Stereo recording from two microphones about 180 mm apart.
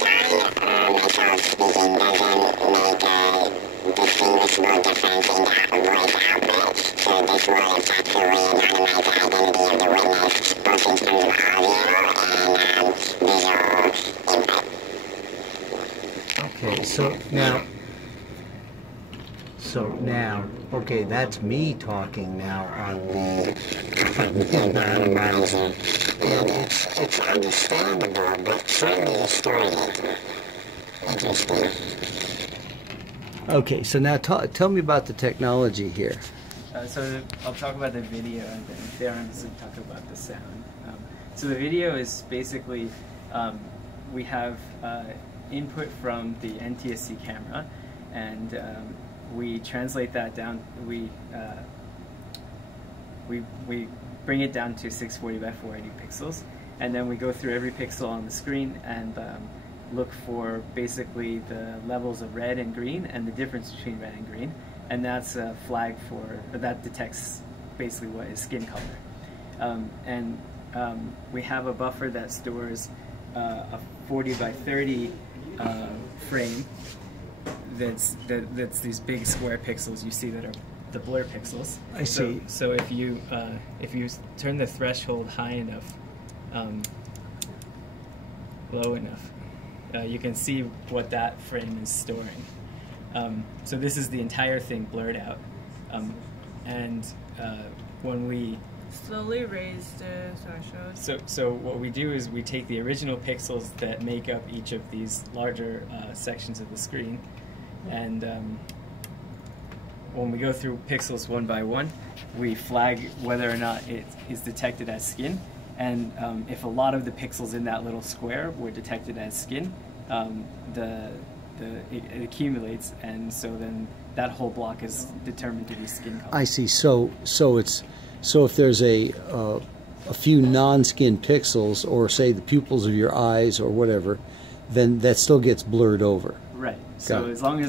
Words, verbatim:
time uh, myself speaking doesn't make a distinguishable difference in the voice output, so this would factor in anonymize the identity of the witness, both in terms of audio and um, visual input. Okay, so now, so now, okay, that's me talking now on the anonymizer, and it's, it's understandable, but certainly distorted. Interesting. Okay, so now t tell me about the technology here. Uh, so I'll talk about the video, and then Darren is going to talk about the sound. Um, so the video is basically, um, we have uh, input from the N T S C camera, and um, we translate that down, we, uh, we, we bring it down to six forty by four eighty pixels, and then we go through every pixel on the screen and um, look for basically the levels of red and green and the difference between red and green, and that's a flag for, or that detects basically what is skin color. Um, and um, we have a buffer that stores uh, a forty by thirty uh, frame that's, that, that's these big square pixels you see that are the blur pixels. I so, see. So if you, uh, if you turn the threshold high enough, um, low enough, Uh, you can see what that frame is storing. Um, so this is the entire thing blurred out. Um, and uh, when we slowly raise the threshold. So, so what we do is we take the original pixels that make up each of these larger uh, sections of the screen, and um, when we go through pixels one by one, we flag whether or not it is detected as skin. And um, if a lot of the pixels in that little square were detected as skin, um, the, the, it, it accumulates, and so then that whole block is determined to be skin color. I see. So, so it's so if there's a uh, a few non-skin pixels, or say the pupils of your eyes or whatever, then that still gets blurred over. Right. So as long as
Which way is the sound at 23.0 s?
60° right (ahead or behind).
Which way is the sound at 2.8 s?
60° right (ahead or behind).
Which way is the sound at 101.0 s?
40° right (ahead or behind).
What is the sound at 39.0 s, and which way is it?
Speech, 20° right (ahead or behind).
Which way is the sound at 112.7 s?
30° right (ahead or behind).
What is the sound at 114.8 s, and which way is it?
Speech, 5° right (ahead or behind).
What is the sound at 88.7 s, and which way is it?
Speech, 55° right (ahead or behind).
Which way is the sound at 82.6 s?
50° right (ahead or behind).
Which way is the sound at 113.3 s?
10° right (ahead or behind).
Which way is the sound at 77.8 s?
70° right (ahead or behind).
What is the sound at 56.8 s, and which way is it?
Speech, 10° right (ahead or behind).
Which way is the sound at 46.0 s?
10° right (ahead or behind).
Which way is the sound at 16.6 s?
50° right (ahead or behind).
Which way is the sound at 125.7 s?
15° right (ahead or behind).